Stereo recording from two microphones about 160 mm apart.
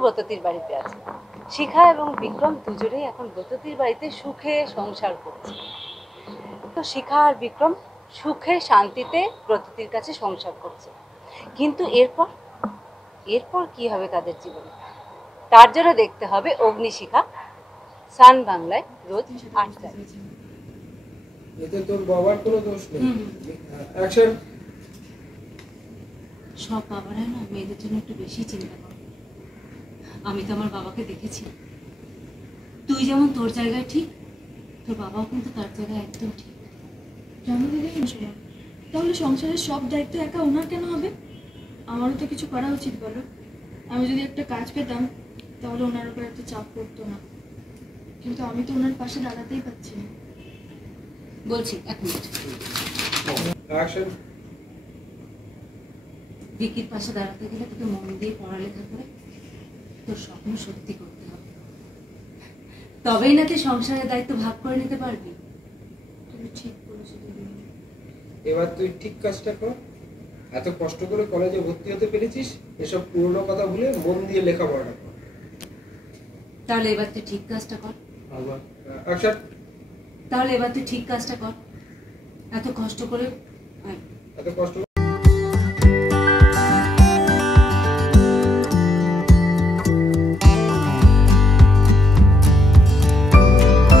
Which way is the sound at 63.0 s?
20° right (ahead or behind).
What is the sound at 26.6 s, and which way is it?
A woman's voice, centre (ahead or behind).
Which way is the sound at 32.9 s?
Centre (ahead or behind).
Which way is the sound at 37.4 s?
Centre (ahead or behind).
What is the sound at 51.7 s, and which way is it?
Speech, centre (ahead or behind).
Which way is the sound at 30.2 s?
Centre (ahead or behind).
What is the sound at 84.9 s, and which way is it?
Music, centre (ahead or behind).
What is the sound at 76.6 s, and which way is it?
A woman's voice, 20° right (ahead or behind).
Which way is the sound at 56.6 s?
20° right (ahead or behind).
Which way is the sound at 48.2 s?
Centre (ahead or behind).